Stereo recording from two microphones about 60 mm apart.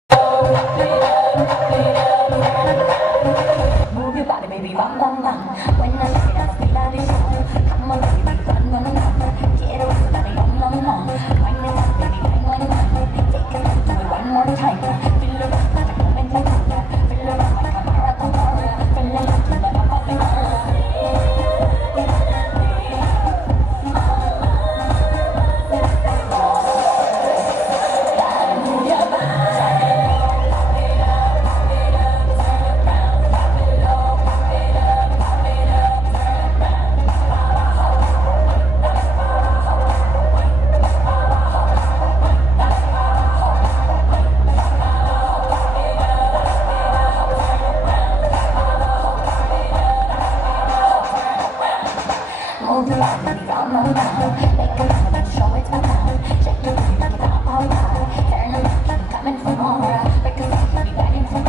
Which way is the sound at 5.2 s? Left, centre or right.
Left.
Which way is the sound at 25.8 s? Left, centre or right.
Left.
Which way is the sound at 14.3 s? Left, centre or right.
Left.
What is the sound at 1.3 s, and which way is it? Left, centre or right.
Music, left.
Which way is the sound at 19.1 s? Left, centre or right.
Left.